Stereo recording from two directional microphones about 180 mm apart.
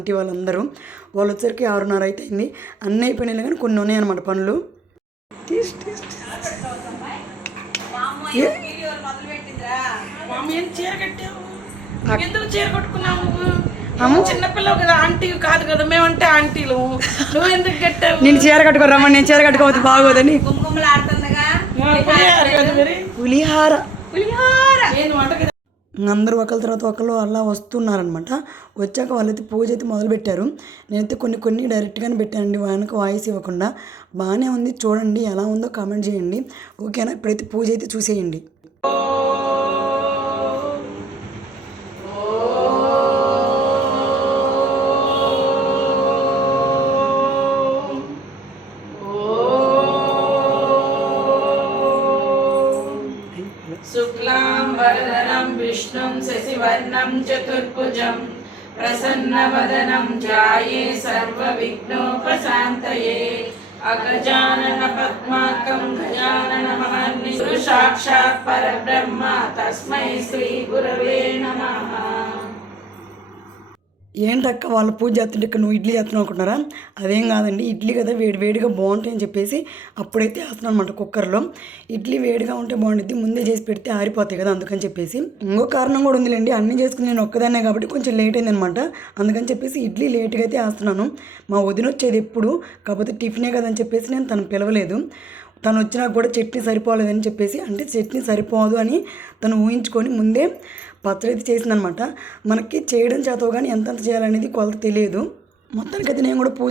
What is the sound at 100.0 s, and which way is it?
Speech, centre (ahead or behind).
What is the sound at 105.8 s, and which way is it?
Speech, 20° right (ahead or behind).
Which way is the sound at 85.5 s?
15° right (ahead or behind).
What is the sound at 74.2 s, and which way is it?
Speech, 20° right (ahead or behind).